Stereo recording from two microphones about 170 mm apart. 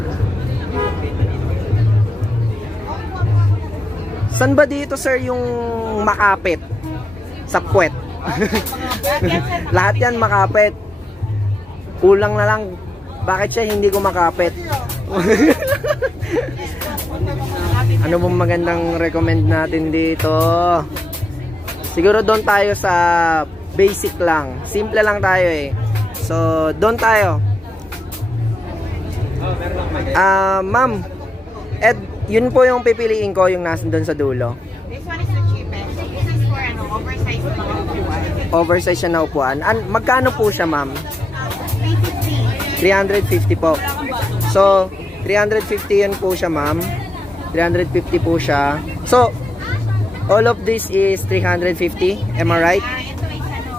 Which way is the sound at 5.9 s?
15° left (ahead or behind).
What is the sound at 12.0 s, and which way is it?
Speech, 10° left (ahead or behind).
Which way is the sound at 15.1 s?
Centre (ahead or behind).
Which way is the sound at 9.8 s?
20° left (ahead or behind).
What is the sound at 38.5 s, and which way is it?
Speech, 25° left (ahead or behind).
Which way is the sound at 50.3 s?
10° left (ahead or behind).